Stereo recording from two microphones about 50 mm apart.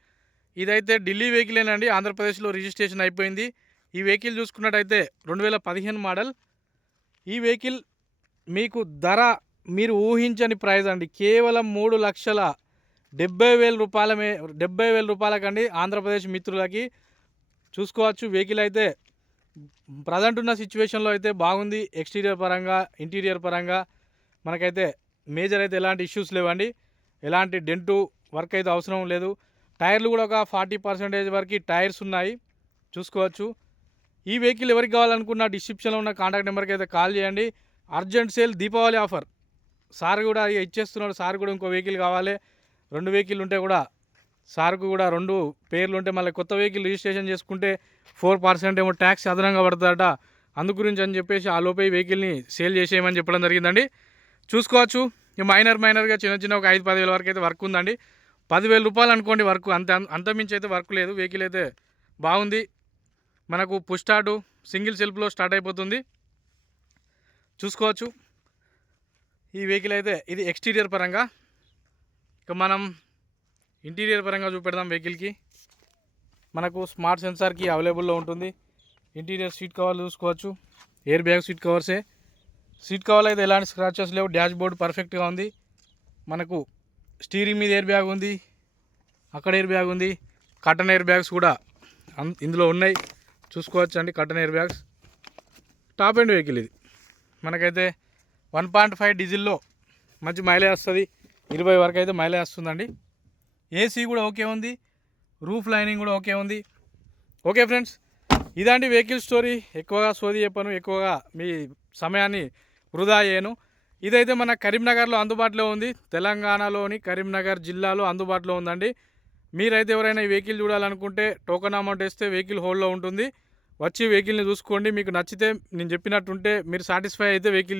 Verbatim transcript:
ఇదైతే ఢిల్లీ వెహికలేనండి, ఆంధ్రప్రదేశ్లో రిజిస్ట్రేషన్ అయిపోయింది. ఈ వెహికల్ చూసుకున్నట్టయితే రెండు వేల పదిహేను మోడల్. ఈ వెహికల్ మీకు ధర మీరు ఊహించని ప్రైస్ అండి, కేవలం మూడు లక్షల డెబ్బై వేల రూపాయల మే డెబ్బై వేల రూపాయలకండి ఆంధ్రప్రదేశ్ మిత్రులకి. చూసుకోవచ్చు వెహికల్ అయితే ప్రజెంట్ ఉన్న సిచ్యువేషన్లో అయితే బాగుంది. ఎక్స్టీరియర్ పరంగా ఇంటీరియర్ పరంగా మనకైతే మేజర్ అయితే ఎలాంటి ఇష్యూస్ లేవండి, ఎలాంటి డెంటు వర్క్ అయితే అవసరం లేదు. టైర్లు కూడా ఒక ఫార్టీ పర్సెంటేజ్ వరకు టైర్స్ ఉన్నాయి చూసుకోవచ్చు. ఈ వెహికల్ ఎవరికి కావాలనుకున్న డిస్క్రిప్షన్లో ఉన్న కాంటాక్ట్ నెంబర్కి అయితే కాల్ చేయండి. Urgent sale Deepavali offer sir కూడా ఇచ్చేస్తున్నాడు. సార్ కూడా ఇంకో వెహికల్ కావాలి, రెండు వెహికల్ ఉంటే కూడా సార్కు కూడా రెండు పేర్లు ఉంటే మళ్ళీ కొత్త వెహికల్ రిజిస్ట్రేషన్ చేసుకుంటే ఫోర్ పర్సెంట్ ఏమో ట్యాక్స్ అదనంగా పడుతుందట. అందు గురించి అని చెప్పేసి ఆ లోపే వెహికల్ని సేల్ చేసేయమని చెప్పడం జరిగిందండి. చూసుకోవచ్చు మైనర్ మైనర్గా చిన్న చిన్న ఒక ఐదు పదివేల వరకు అయితే వర్క్ ఉందండి. పదివేల రూపాయలు అనుకోండి వర్క్, అంత అంతమించి అయితే వర్క్ లేదు. వెహికల్ అయితే బాగుంది. మనకు పుష్ స్టార్ట్ సింగిల్ సెల్ఫ్లో స్టార్ట్ అయిపోతుంది చూసుకోవచ్చు. ఈ వెహికల్ అయితే ఇది ఎక్స్టీరియర్ పరంగా. ఇక మనం ఇంటీరియర్ పరంగా చూపెడదాం. వెహికల్కి మనకు స్మార్ట్ సెన్సార్కి అవైలబుల్లో ఉంటుంది. ఇంటీరియర్ సీట్ కవర్లు చూసుకోవచ్చు, ఎయిర్ బ్యాగ్ సీట్ కవర్సే. సీట్ కవర్లు అయితే ఎలాంటి స్క్రాచెస్ లేవు. డాష్ బోర్డ్ పర్ఫెక్ట్గా ఉంది. మనకు స్టీరింగ్ మీద ఎయిర్ బ్యాగ్ ఉంది, అక్కడ ఎయిర్ బ్యాగ్ ఉంది. కటన్ ఎయిర్ బ్యాగ్స్ కూడా ఇందులో ఉన్నాయి చూసుకోవచ్చు అండి, కటన్ air bags. Top end vehicle ఇది. మనకైతే వన్ పాయింట్ ఫైవ్ డీజిల్లో మంచి మైలేజ్ వస్తుంది, ఇరవై వరకు అయితే మైలేజ్ వస్తుందండి. ఏసీ కూడా ఓకే ఉంది, రూఫ్ లైనింగ్ కూడా ఓకే ఉంది. ఓకే ఫ్రెండ్స్, ఇదండి వెహికల్ స్టోరీ. ఎక్కువగా సోది చెప్పను, ఎక్కువగా మీ సమయాన్ని వృధా చేయను. ఇదైతే మన కరీంనగర్లో అందుబాటులో ఉంది, తెలంగాణలోని కరీంనగర్ జిల్లాలో అందుబాటులో ఉందండి. మీరైతే ఎవరైనా ఈ వెహికల్ చూడాలనుకుంటే టోకెన్ అమౌంట్ వేస్తే వెహికల్ హోల్డ్లో ఉంటుంది. వచ్చి వెహికల్ని చూసుకోండి. మీకు నచ్చితే నేను చెప్పినట్టుంటే మీరు సాటిస్ఫై అయితే వెహికల్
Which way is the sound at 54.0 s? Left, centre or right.
Left.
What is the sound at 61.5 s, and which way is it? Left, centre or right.
Speech, left.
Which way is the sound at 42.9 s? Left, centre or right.
Centre.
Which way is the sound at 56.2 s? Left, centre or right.
Centre.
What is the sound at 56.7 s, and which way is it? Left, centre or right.
A man's voice, centre.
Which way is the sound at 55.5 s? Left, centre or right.
Left.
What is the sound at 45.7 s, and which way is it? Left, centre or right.
A man's voice, centre.